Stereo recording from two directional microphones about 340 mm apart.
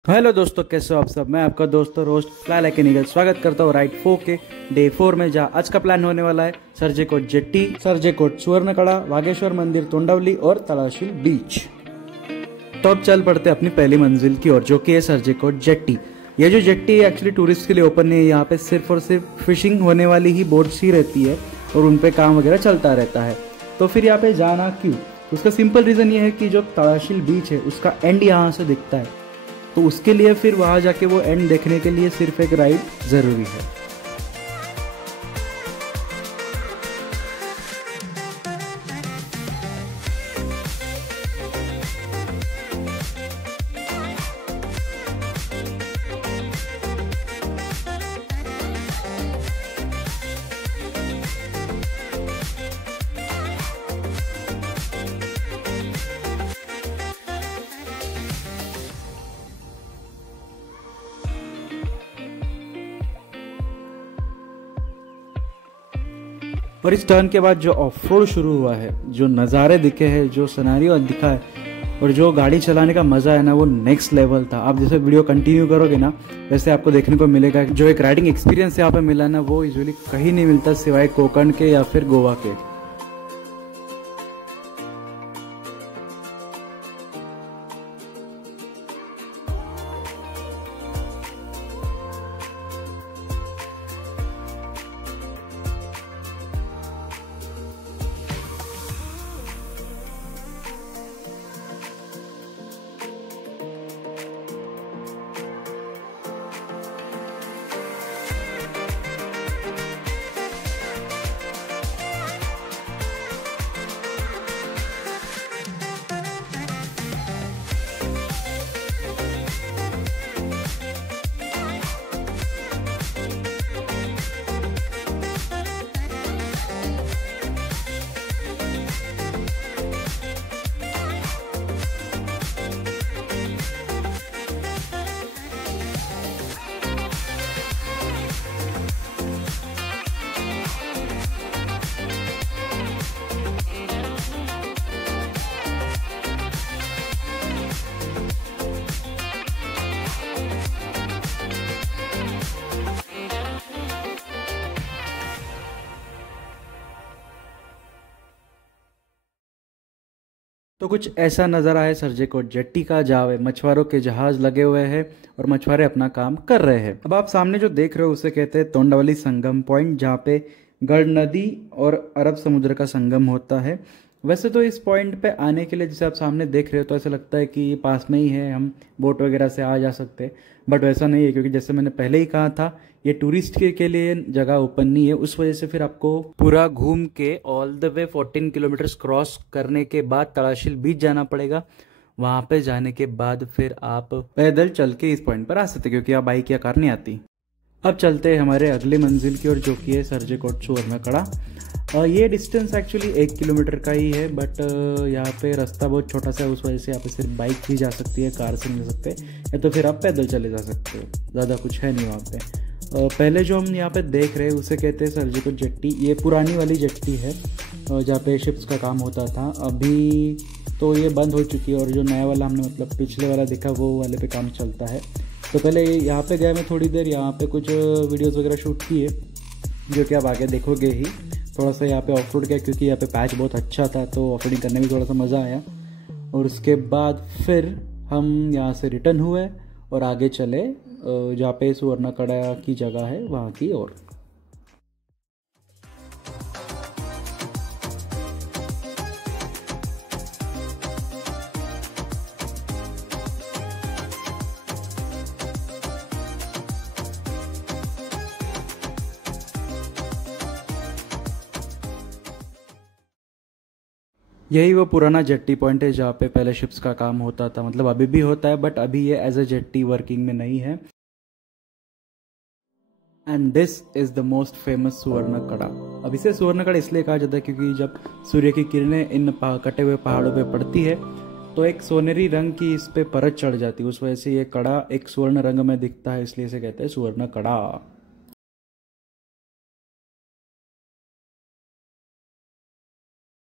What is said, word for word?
Hello दोस्तों, कैसे हो आप सब। मैं आपका दोस्तों roast fly like an eagle स्वागत करता हूँ राइड फोर के डे फोर में, जहाँ आज का प्लान होने वाला है सरजेकोट जेट्टी, सरजेकोट सुवर्णकड़ा, वागेश्वर मंदिर तोंडवली और तलाशील बीच। तो अब चल पड़ते अपनी पहली मंजिल की ओर, जो कि है सरजेकोट जेट्टी। ये जो जेट्टी है एक्चुअली टूरिस्ट के लिए ओपन है। यहाँ पे सिर्फ और सिर्फ फिशिंग होने वाली ही बोट्स ही रहती है और उन पे काम वगैरह चलता रहता है। तो फिर यहाँ पे जाना क्यों? उसका सिंपल रीज़न ये है कि जो तलाशील बीच है उसका एंड यहाँ से दिखता है, तो उसके लिए फिर वहाँ जाके वो एंड देखने के लिए सिर्फ एक राइड ज़रूरी है। और इस टर्न के बाद जो ऑफ रोड शुरू हुआ है, जो नज़ारे दिखे हैं, जो सिनेरियो दिखा है और जो गाड़ी चलाने का मज़ा है ना, वो नेक्स्ट लेवल था। आप जैसे वीडियो कंटिन्यू करोगे ना, वैसे आपको देखने को मिलेगा जो एक राइडिंग एक्सपीरियंस यहाँ पे मिला ना, वो यूजुअली कहीं नहीं मिलता सिवाय कोकण के या फिर गोवा के। तो कुछ ऐसा नज़ारा है सरजेकोट जेट्टी का, जहाँ मछुआरों के जहाज लगे हुए हैं और मछुआरे अपना काम कर रहे हैं। अब आप सामने जो देख रहे हो उसे कहते हैं तोंडवली संगम पॉइंट, जहाँ पे गढ़ नदी और अरब समुद्र का संगम होता है। वैसे तो इस पॉइंट पे आने के लिए, जैसे आप सामने देख रहे हो, तो ऐसा लगता है कि ये पास में ही है, हम बोट वगैरह से आ जा सकते हैं, बट वैसा नहीं है, क्योंकि जैसे मैंने पहले ही कहा था, ये टूरिस्ट के, के लिए जगह ओपन नहीं है। उस वजह से फिर आपको पूरा घूम के all the way fourteen kilometre cross करने के बाद तलाशील बीच जाना पड़ेगा। वहाँ पे जाने के बाद फिर आप पैदल चल के इस पॉइंट पर आ सकते, क्योंकि आप बाइक या कार नहीं आती। अब चलते हैं हमारे अगले मंजिल की ओर, जो कि है सरजेकोट सुवर्णकड़ा। ये डिस्टेंस एक्चुअली एक किलोमीटर का ही है, बट यहाँ पे रास्ता बहुत छोटा सा है, उस वजह से यहाँ पे सिर्फ बाइक भी जा सकती है, कार से नहीं जा सकते, या तो फिर आप पैदल चले जा सकते हो। ज़्यादा कुछ है नहीं वहाँ पे। पहले जो हम यहाँ पे देख रहे हैं उसे कहते हैं सरजेकोट जेट्टी। ये पुरानी वाली जेट्टी है जहाँ पे शिप्स का काम होता था। अभी तो ये बंद हो चुकी है, और जो नया वाला हमने मतलब पिछले वाला देखा वो वाले पे काम चलता है। तो पहले यहाँ पे गया मैं थोड़ी देर, यहाँ पे कुछ वीडियोस वगैरह शूट की है, जो कि आप आगे देखोगे ही। थोड़ा सा यहाँ पे ऑफ रोड किया, क्योंकि यहाँ पे पैच बहुत अच्छा था, तो ऑफ रोडिंग करने में थोड़ा सा मज़ा आया। और उसके बाद फिर हम यहाँ से रिटर्न हुए और आगे चले जहाँ पे सुवर्णकड़ा की जगह है वहाँ की ओर। यही वो पुराना जेट्टी पॉइंट है जहाँ पे पहले शिप्स का काम होता था, मतलब अभी भी होता है, बट अभी ये एज अ जेट्टी वर्किंग में नहीं है। And this is the most famous सुवर्णकड़ा। अब इसे सुवर्णकड़ा इसलिए कहा जाता है क्योंकि जब सूर्य की किरणें इन कटे हुए पहाड़ों पे पड़ती है तो एक सोनेरी रंग की इस पे परत चढ़ जाती है, उस वजह से ये कड़ा एक स्वर्ण रंग में दिखता है, इसलिए इसे कहते हैं सुवर्णकड़ा।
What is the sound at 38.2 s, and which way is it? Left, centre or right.
Music, centre.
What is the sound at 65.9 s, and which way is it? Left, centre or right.
Music, centre.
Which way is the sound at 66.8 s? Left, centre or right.
Right.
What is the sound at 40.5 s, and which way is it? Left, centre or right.
Music, centre.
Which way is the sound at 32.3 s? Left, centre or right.
Right.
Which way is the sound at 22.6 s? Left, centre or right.
Right.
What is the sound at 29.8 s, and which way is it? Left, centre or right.
Speech, right.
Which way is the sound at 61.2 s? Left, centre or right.
Centre.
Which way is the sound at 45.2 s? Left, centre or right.
Centre.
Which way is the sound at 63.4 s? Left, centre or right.
Centre.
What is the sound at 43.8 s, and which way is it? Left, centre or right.
Music, centre.